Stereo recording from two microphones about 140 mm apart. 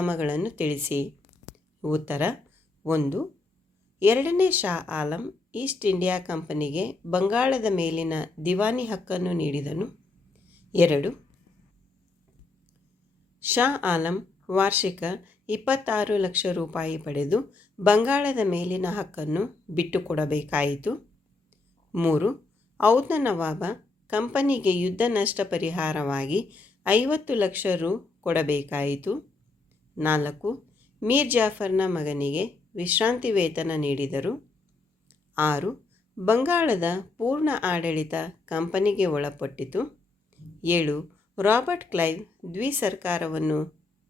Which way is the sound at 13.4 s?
15° right (ahead or behind).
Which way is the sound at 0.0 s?
10° right (ahead or behind).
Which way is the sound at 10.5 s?
15° right (ahead or behind).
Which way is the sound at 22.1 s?
15° right (ahead or behind).